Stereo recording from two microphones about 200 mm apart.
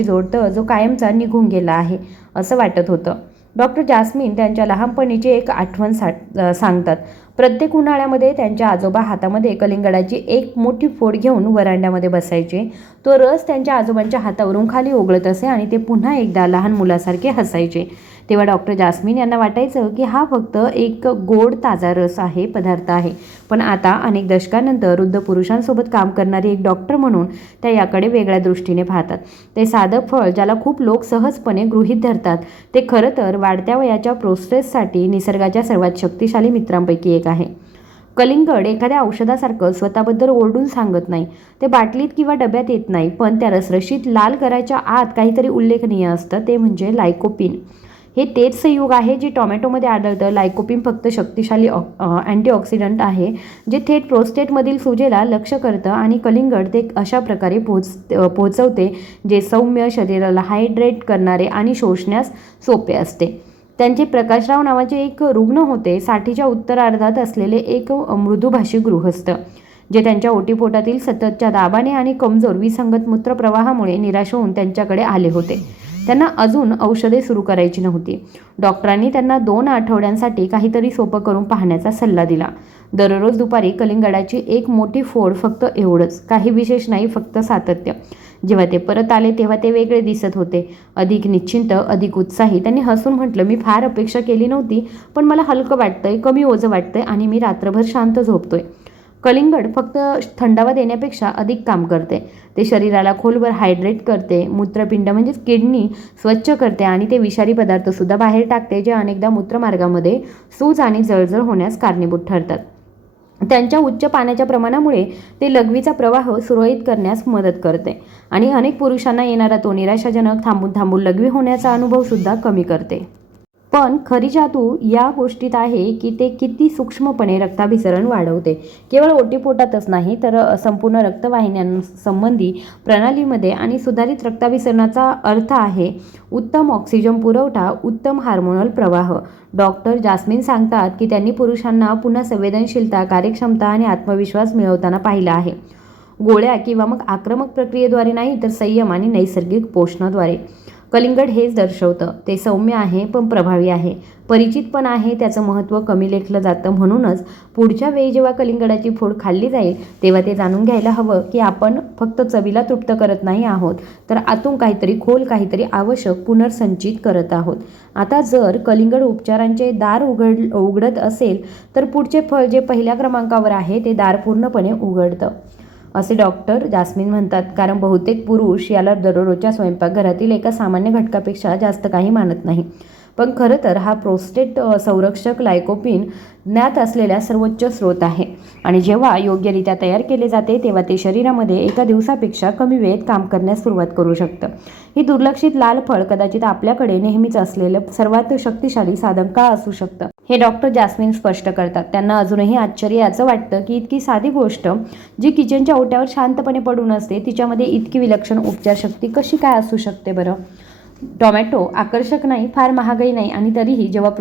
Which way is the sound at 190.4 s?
10° right (ahead or behind).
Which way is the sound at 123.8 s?
15° right (ahead or behind).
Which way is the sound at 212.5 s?
5° right (ahead or behind).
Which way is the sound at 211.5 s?
5° left (ahead or behind).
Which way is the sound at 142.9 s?
15° right (ahead or behind).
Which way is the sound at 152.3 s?
15° right (ahead or behind).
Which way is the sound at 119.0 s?
15° right (ahead or behind).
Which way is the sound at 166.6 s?
15° right (ahead or behind).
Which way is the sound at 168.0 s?
15° right (ahead or behind).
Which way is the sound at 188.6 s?
Centre (ahead or behind).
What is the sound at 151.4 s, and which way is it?
A woman's voice, 5° right (ahead or behind).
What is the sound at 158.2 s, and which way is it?
A woman's voice, 10° right (ahead or behind).